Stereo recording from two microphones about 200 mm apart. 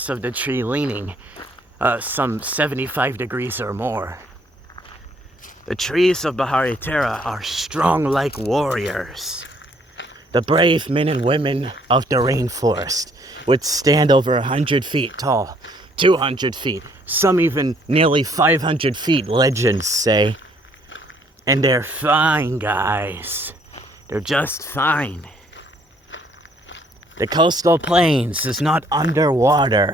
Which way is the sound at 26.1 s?
70° left (ahead or behind).